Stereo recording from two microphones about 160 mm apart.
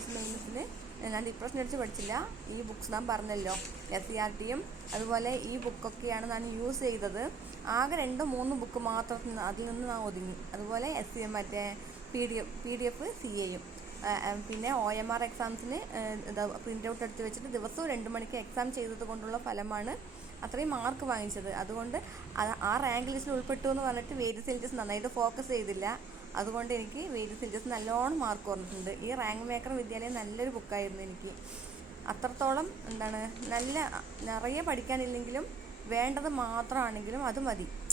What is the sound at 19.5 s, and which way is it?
A woman's voice, 15° right (ahead or behind).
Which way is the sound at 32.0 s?
15° right (ahead or behind).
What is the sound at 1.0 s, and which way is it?
A woman's voice, 20° right (ahead or behind).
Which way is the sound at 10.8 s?
20° right (ahead or behind).